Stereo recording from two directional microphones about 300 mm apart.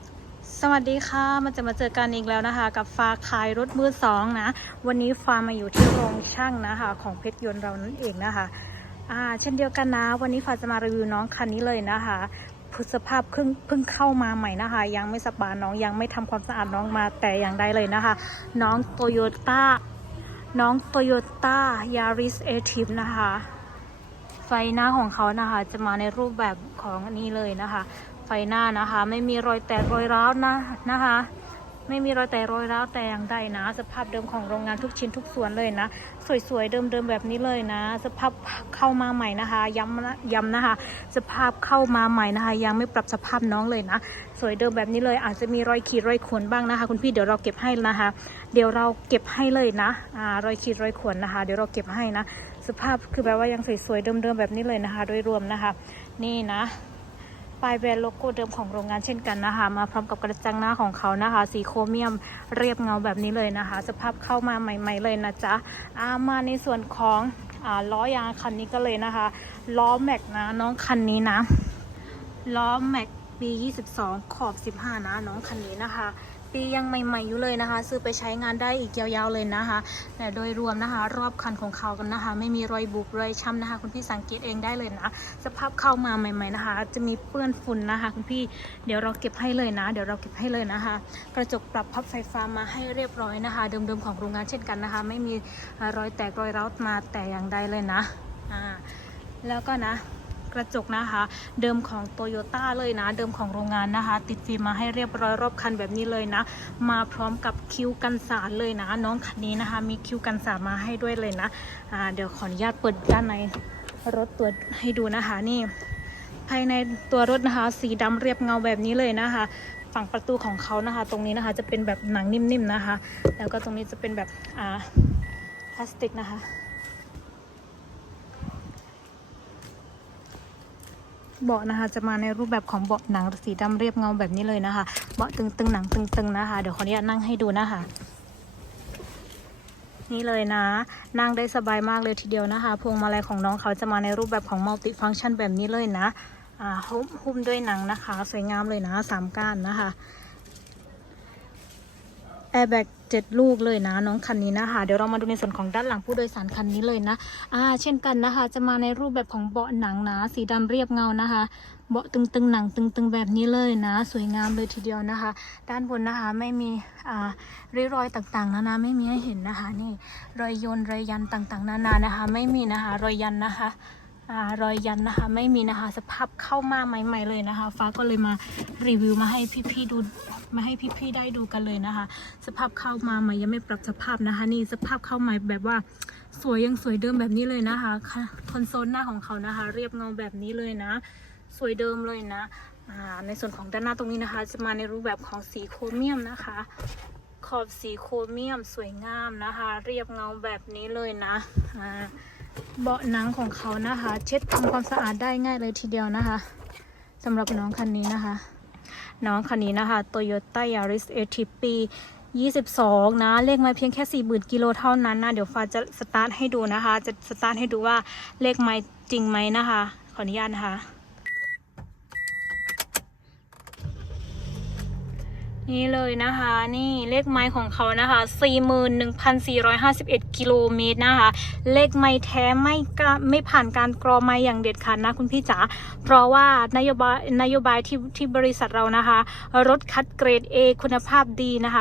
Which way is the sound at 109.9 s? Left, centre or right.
Centre.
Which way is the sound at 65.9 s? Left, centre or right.
Centre.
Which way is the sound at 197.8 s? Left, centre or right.
Centre.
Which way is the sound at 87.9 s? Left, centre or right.
Centre.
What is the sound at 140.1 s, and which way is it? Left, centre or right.
Speech, centre.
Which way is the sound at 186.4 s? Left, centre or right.
Centre.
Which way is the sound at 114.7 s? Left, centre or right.
Centre.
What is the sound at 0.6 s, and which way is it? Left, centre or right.
A woman's voice, centre.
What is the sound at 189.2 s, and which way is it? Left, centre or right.
Speech, centre.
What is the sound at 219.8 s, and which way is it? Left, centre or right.
Microwave oven, centre.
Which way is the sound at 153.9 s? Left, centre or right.
Centre.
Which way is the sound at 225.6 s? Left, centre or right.
Centre.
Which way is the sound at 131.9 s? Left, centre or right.
Centre.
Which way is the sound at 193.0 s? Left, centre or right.
Centre.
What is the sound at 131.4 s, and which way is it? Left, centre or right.
Speech, centre.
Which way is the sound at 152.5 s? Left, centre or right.
Centre.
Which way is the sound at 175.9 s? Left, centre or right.
Centre.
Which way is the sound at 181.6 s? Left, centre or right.
Centre.